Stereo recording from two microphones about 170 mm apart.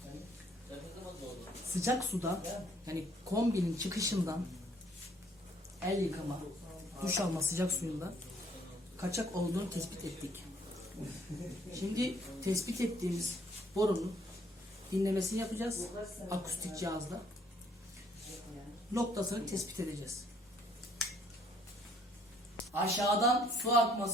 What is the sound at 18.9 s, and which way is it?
Speech, 20° right (ahead or behind).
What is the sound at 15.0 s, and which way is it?
Speech, 20° right (ahead or behind).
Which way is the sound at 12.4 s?
20° right (ahead or behind).